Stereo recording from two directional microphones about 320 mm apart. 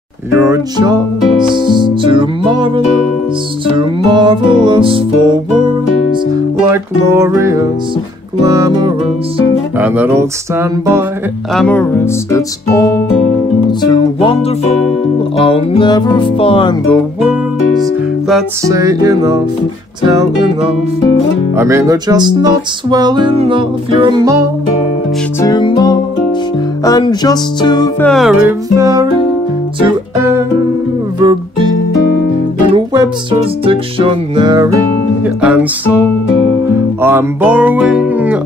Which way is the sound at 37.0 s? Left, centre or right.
Centre.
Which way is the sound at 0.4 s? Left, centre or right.
Centre.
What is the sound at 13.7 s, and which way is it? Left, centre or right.
Music, centre.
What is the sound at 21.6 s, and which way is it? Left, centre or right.
Music, centre.